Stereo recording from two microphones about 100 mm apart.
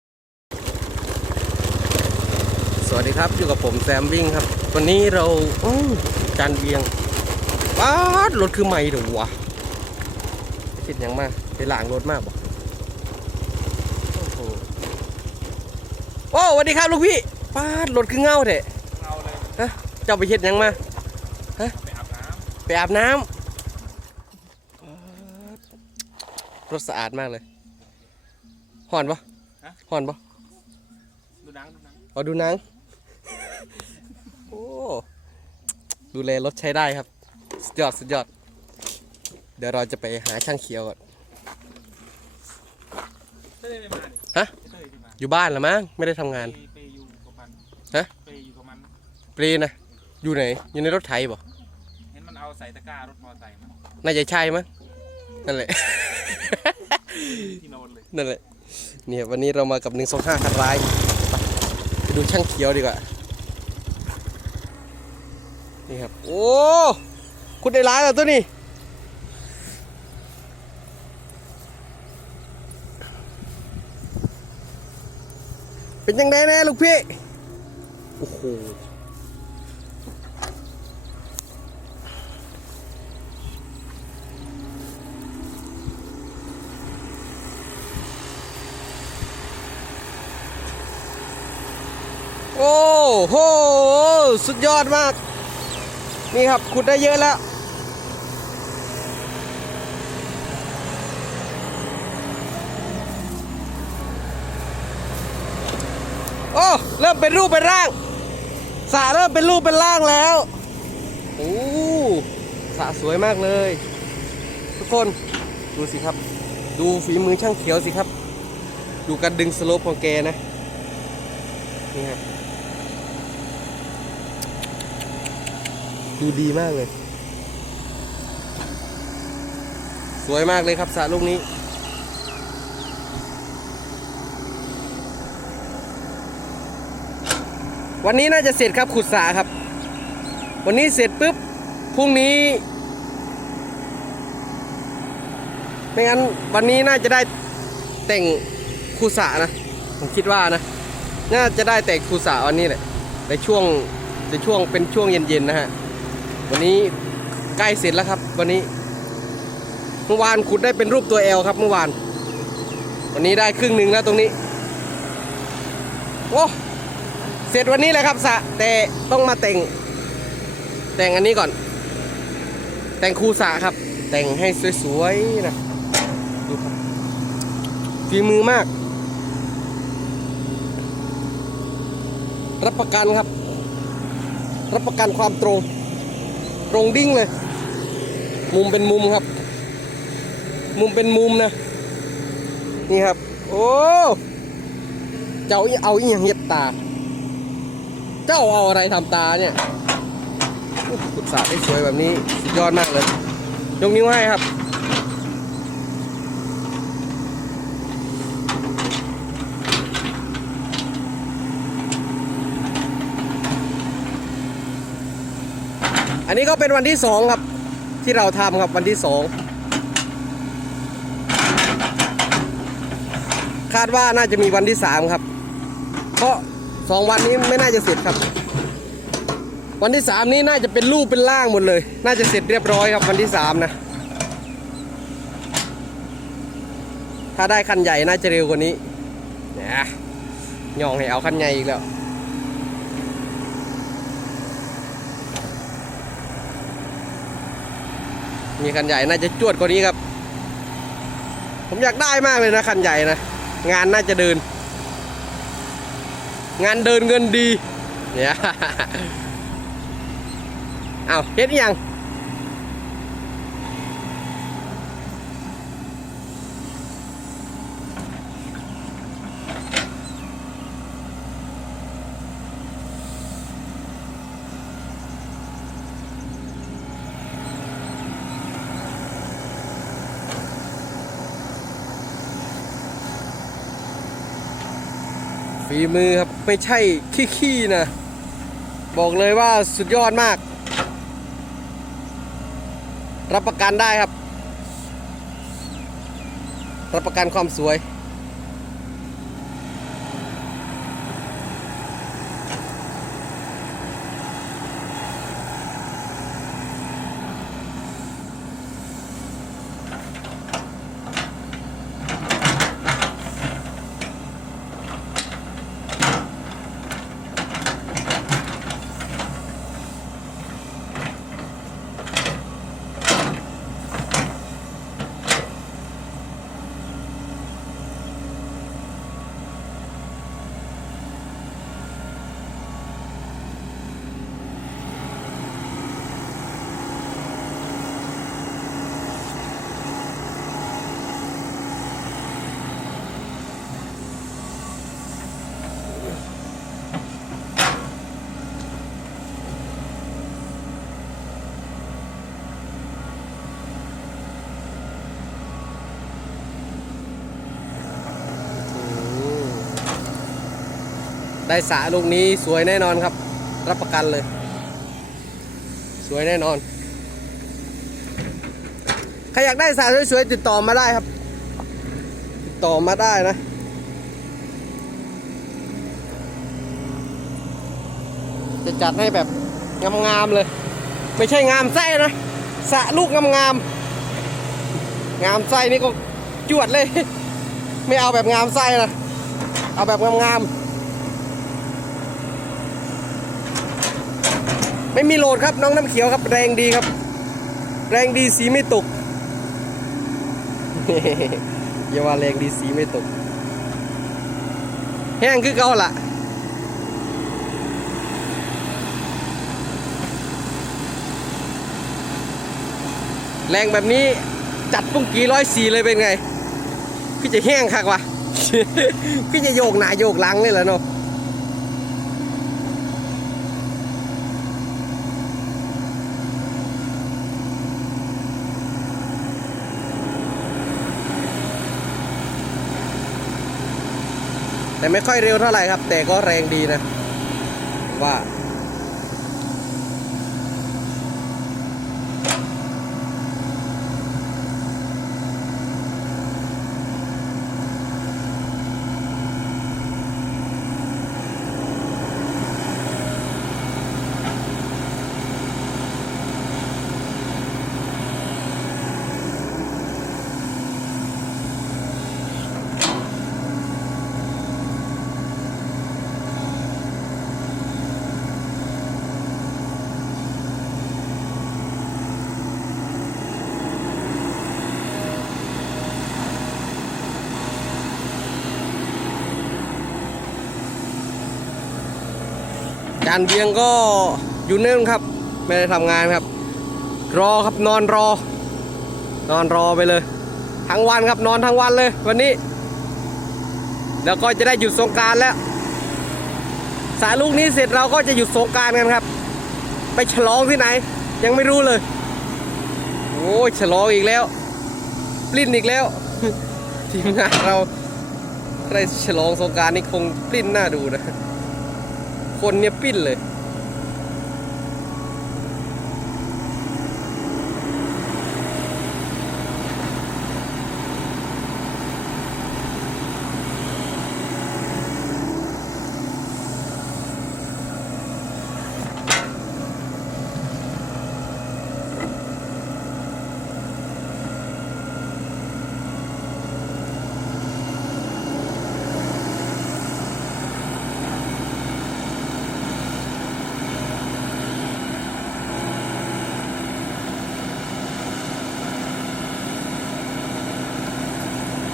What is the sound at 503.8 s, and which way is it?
Speech, 10° left (ahead or behind).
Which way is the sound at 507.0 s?
10° left (ahead or behind).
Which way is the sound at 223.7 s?
20° left (ahead or behind).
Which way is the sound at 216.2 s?
25° left (ahead or behind).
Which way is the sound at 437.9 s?
25° left (ahead or behind).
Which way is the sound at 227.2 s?
25° left (ahead or behind).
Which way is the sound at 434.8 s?
25° left (ahead or behind).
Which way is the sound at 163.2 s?
5° left (ahead or behind).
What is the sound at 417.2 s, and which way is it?
Speech, centre (ahead or behind).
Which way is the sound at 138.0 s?
20° left (ahead or behind).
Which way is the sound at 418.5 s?
15° left (ahead or behind).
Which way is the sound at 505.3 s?
10° left (ahead or behind).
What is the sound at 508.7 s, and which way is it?
Speech, 10° left (ahead or behind).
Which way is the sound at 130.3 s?
5° left (ahead or behind).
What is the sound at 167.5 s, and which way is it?
Speech, 15° left (ahead or behind).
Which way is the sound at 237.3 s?
20° left (ahead or behind).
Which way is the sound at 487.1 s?
10° left (ahead or behind).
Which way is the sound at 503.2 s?
15° left (ahead or behind).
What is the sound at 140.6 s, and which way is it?
Speech, 20° left (ahead or behind).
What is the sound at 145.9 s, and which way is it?
Speech, 30° left (ahead or behind).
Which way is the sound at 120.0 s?
5° left (ahead or behind).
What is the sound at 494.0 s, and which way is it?
Speech, 15° left (ahead or behind).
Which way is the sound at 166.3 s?
10° left (ahead or behind).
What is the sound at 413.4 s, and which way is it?
Speech, centre (ahead or behind).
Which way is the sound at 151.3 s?
Centre (ahead or behind).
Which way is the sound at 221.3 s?
5° right (ahead or behind).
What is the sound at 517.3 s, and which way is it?
Vehicle, 20° left (ahead or behind).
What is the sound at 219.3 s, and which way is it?
Vehicle, 5° right (ahead or behind).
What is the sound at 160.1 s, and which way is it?
Speech, 5° left (ahead or behind).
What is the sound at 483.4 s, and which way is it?
Speech, centre (ahead or behind).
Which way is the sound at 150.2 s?
20° left (ahead or behind).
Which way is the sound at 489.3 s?
20° left (ahead or behind).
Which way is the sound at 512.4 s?
15° left (ahead or behind).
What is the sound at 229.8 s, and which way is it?
Speech, 45° left (ahead or behind).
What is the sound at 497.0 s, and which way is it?
Speech, 15° left (ahead or behind).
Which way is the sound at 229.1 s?
35° left (ahead or behind).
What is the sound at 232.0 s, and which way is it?
Speech, 10° left (ahead or behind).